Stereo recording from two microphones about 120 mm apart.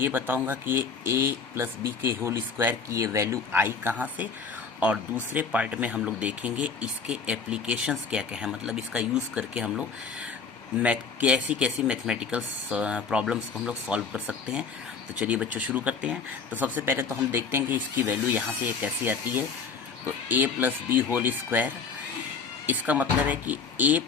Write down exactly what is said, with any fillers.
ये बताऊंगा कि ये ए प्लस बी के होल स्क्वायर की ये वैल्यू आई कहाँ से, और दूसरे पार्ट में हम लोग देखेंगे इसके एप्लीकेशंस क्या क्या है, मतलब इसका यूज़ करके हम लोग मैथ कैसी कैसी मैथमेटिकल प्रॉब्लम्स को हम लोग सॉल्व कर सकते हैं। तो चलिए बच्चों शुरू करते हैं। तो सबसे पहले तो हम देखते हैं कि इसकी वैल्यू यहाँ से ये कैसी आती है। तो ए प्लस बी होल स्क्वायर, इसका मतलब है कि a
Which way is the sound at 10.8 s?
10° right (ahead or behind).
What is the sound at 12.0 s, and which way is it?
Speech, 10° right (ahead or behind).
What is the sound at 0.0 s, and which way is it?
Speech, 15° right (ahead or behind).